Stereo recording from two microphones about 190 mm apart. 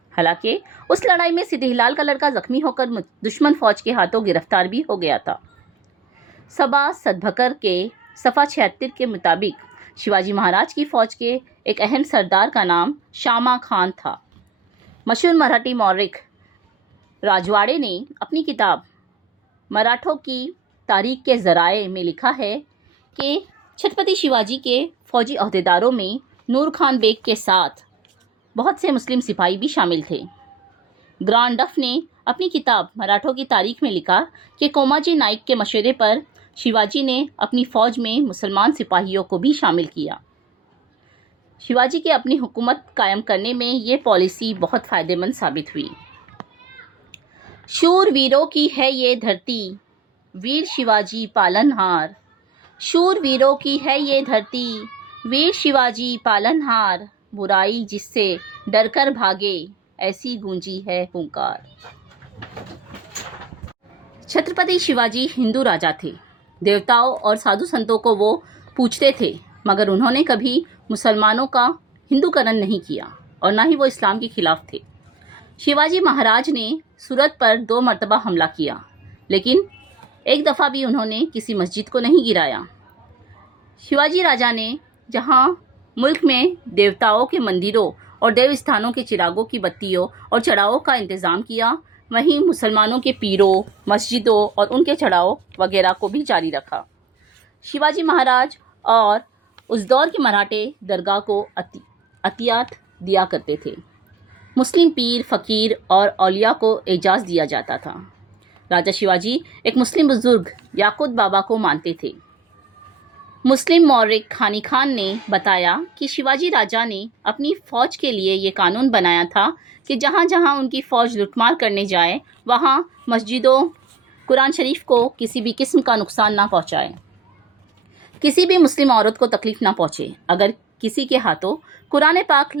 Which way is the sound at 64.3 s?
20° right (ahead or behind).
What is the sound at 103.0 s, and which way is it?
Speech, 20° right (ahead or behind).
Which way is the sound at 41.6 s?
20° right (ahead or behind).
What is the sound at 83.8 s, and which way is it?
Speech, 25° right (ahead or behind).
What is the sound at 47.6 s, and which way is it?
A woman's voice, 20° right (ahead or behind).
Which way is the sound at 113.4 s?
25° right (ahead or behind).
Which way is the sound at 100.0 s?
30° right (ahead or behind).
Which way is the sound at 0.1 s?
15° right (ahead or behind).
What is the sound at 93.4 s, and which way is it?
Speech, 20° right (ahead or behind).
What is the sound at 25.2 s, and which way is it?
Speech, 15° right (ahead or behind).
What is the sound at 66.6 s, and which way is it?
Speech, 20° right (ahead or behind).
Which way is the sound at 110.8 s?
15° right (ahead or behind).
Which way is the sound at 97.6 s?
15° right (ahead or behind).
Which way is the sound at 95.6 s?
5° left (ahead or behind).